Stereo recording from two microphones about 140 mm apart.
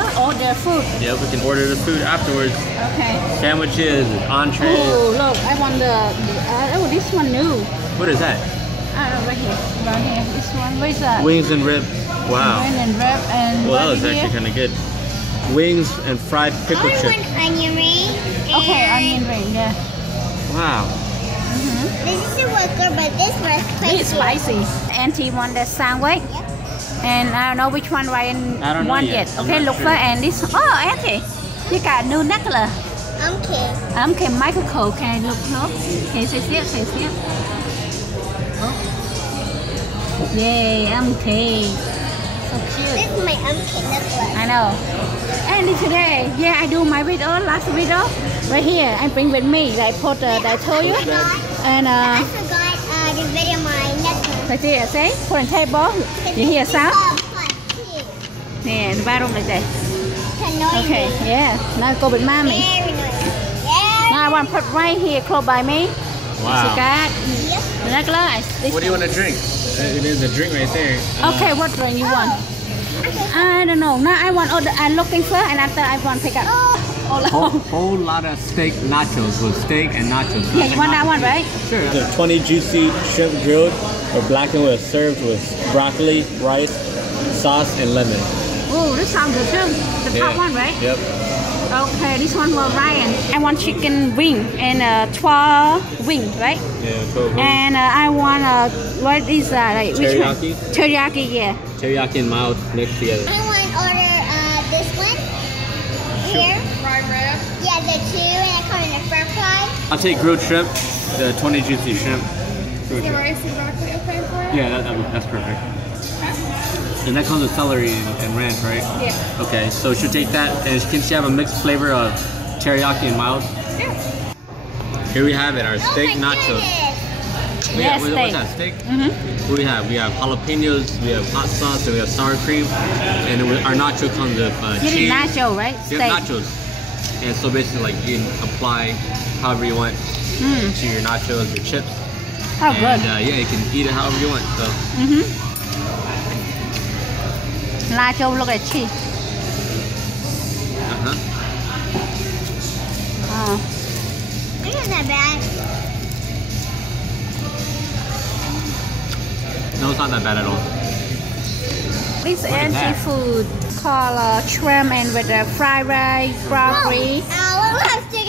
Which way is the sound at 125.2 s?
5° right (ahead or behind).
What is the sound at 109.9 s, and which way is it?
Speech, 10° right (ahead or behind).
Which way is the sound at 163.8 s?
20° right (ahead or behind).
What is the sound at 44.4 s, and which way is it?
A woman's voice, 15° right (ahead or behind).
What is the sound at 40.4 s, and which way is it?
Speech, 20° right (ahead or behind).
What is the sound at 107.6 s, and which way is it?
Child singing, 30° right (ahead or behind).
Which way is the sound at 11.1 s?
25° right (ahead or behind).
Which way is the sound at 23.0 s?
35° right (ahead or behind).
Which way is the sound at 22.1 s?
60° right (ahead or behind).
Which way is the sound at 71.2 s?
15° right (ahead or behind).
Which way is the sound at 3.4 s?
10° right (ahead or behind).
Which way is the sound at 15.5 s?
20° right (ahead or behind).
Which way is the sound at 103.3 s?
35° right (ahead or behind).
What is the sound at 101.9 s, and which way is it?
A woman's voice, 5° left (ahead or behind).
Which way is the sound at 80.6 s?
15° right (ahead or behind).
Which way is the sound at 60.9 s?
20° right (ahead or behind).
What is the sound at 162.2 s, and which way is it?
A child's voice, 15° right (ahead or behind).